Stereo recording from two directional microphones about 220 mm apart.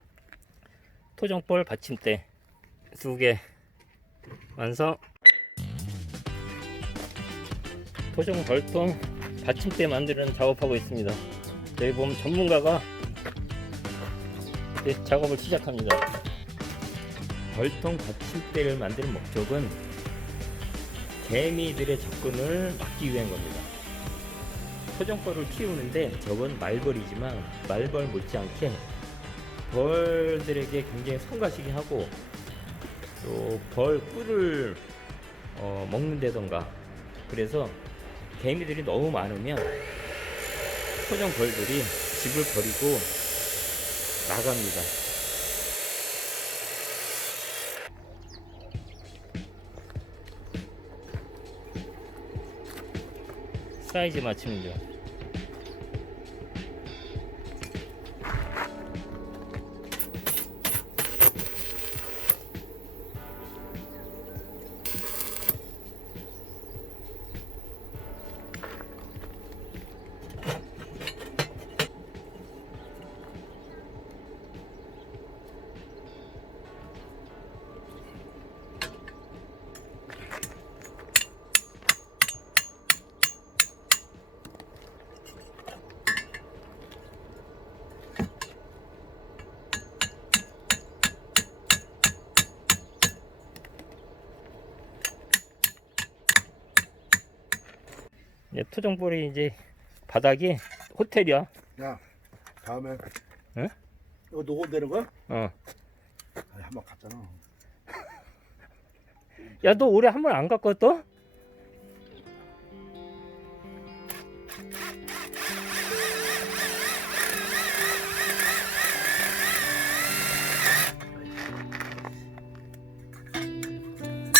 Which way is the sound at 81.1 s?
Centre (ahead or behind).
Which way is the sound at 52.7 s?
Centre (ahead or behind).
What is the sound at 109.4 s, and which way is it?
Speech, 5° left (ahead or behind).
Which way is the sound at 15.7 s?
Centre (ahead or behind).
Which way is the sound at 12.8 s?
Centre (ahead or behind).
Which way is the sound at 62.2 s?
5° right (ahead or behind).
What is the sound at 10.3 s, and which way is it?
Speech, 10° left (ahead or behind).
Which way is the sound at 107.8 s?
Centre (ahead or behind).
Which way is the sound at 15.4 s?
20° right (ahead or behind).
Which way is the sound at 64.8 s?
Centre (ahead or behind).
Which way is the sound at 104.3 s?
5° right (ahead or behind).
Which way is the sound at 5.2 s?
20° right (ahead or behind).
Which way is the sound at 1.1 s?
Centre (ahead or behind).